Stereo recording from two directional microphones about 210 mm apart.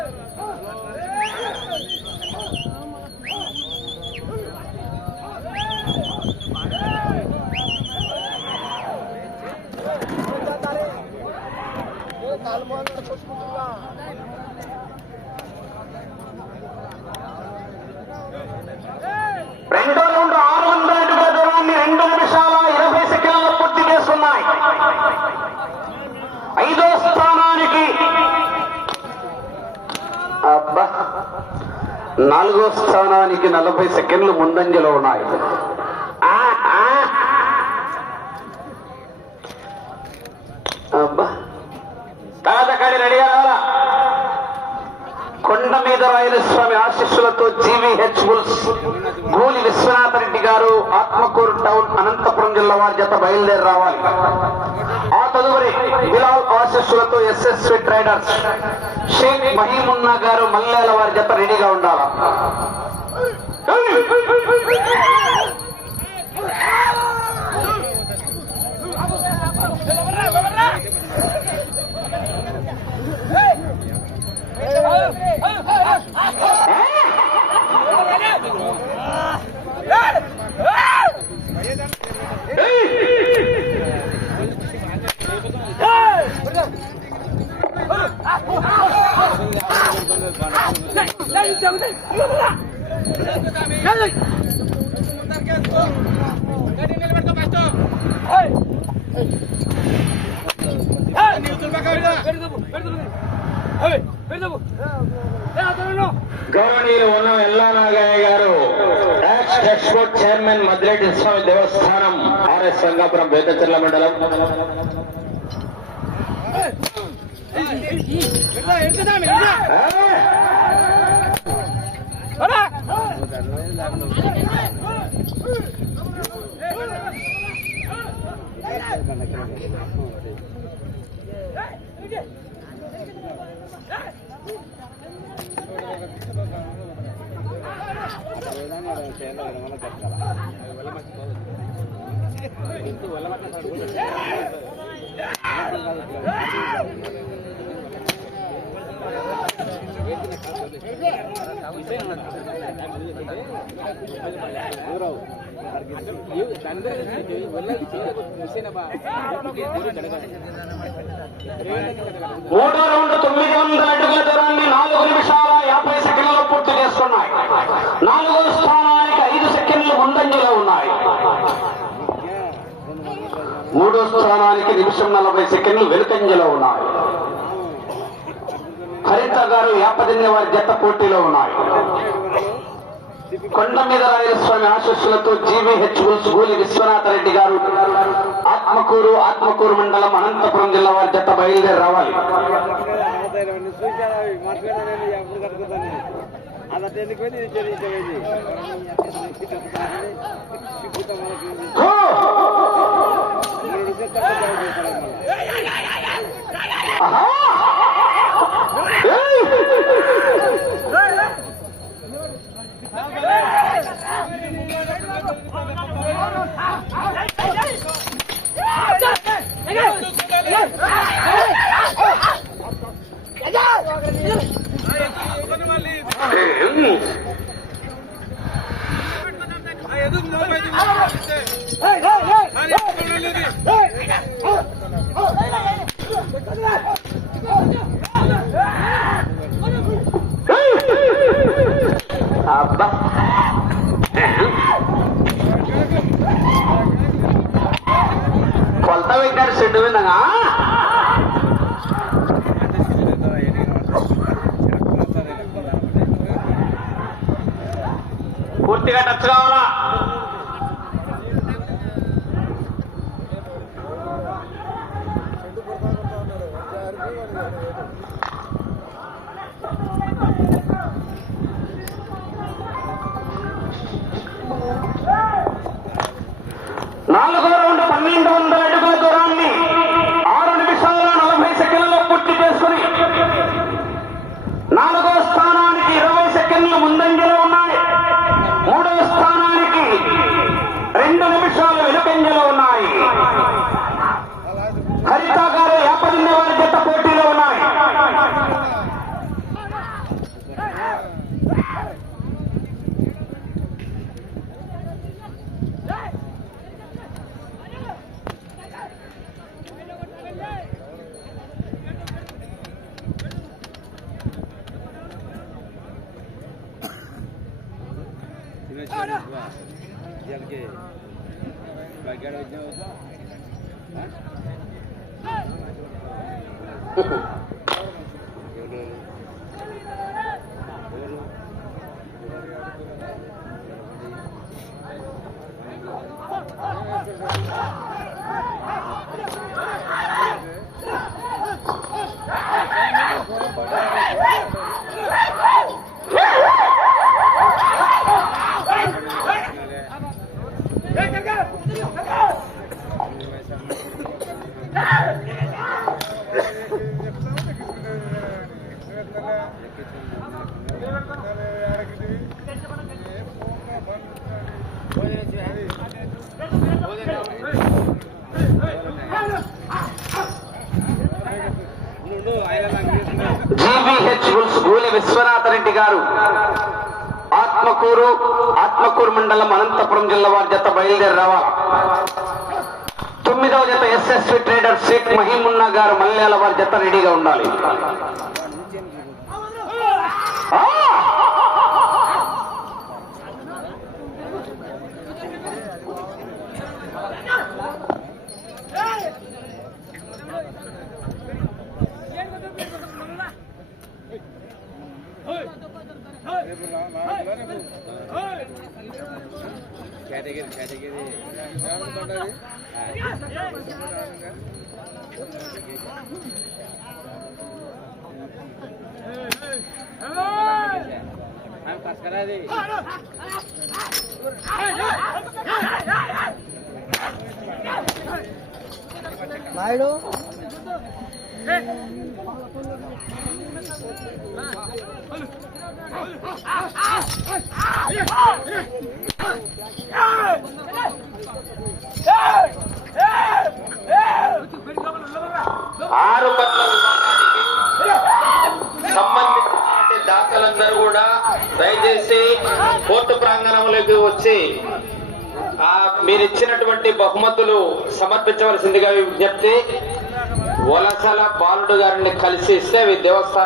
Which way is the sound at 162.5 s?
25° left (ahead or behind).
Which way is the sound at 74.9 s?
20° right (ahead or behind).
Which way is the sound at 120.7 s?
45° left (ahead or behind).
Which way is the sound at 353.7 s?
20° right (ahead or behind).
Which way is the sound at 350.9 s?
5° left (ahead or behind).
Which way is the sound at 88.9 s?
30° right (ahead or behind).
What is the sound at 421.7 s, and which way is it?
Speech, 55° right (ahead or behind).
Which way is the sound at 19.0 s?
Centre (ahead or behind).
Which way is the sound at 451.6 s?
55° left (ahead or behind).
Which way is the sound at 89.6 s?
15° right (ahead or behind).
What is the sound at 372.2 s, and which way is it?
Clip-clop, 50° right (ahead or behind).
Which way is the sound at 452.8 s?
45° left (ahead or behind).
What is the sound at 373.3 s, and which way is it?
A man's voice, centre (ahead or behind).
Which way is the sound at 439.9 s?
5° right (ahead or behind).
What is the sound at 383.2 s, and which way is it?
A man's voice, centre (ahead or behind).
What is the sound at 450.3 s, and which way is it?
Music, 50° left (ahead or behind).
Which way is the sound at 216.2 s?
10° left (ahead or behind).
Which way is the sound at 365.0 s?
10° left (ahead or behind).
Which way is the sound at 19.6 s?
15° right (ahead or behind).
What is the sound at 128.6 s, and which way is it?
Speech, 10° left (ahead or behind).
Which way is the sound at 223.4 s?
20° right (ahead or behind).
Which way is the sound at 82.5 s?
45° left (ahead or behind).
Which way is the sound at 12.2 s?
20° right (ahead or behind).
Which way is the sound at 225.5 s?
55° left (ahead or behind).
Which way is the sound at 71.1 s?
20° left (ahead or behind).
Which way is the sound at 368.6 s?
Centre (ahead or behind).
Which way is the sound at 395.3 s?
Centre (ahead or behind).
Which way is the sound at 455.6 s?
30° left (ahead or behind).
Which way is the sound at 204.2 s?
Centre (ahead or behind).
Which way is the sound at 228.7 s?
Centre (ahead or behind).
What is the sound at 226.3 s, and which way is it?
Whip, 50° left (ahead or behind).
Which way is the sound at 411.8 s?
Centre (ahead or behind).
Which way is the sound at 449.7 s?
35° left (ahead or behind).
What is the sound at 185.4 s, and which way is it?
Speech, 20° left (ahead or behind).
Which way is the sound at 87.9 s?
15° right (ahead or behind).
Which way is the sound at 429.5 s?
15° right (ahead or behind).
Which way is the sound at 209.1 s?
20° left (ahead or behind).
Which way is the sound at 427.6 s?
Centre (ahead or behind).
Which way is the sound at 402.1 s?
10° right (ahead or behind).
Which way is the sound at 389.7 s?
Centre (ahead or behind).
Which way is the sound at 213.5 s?
Centre (ahead or behind).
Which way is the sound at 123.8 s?
25° left (ahead or behind).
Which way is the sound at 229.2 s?
55° left (ahead or behind).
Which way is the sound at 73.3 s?
20° left (ahead or behind).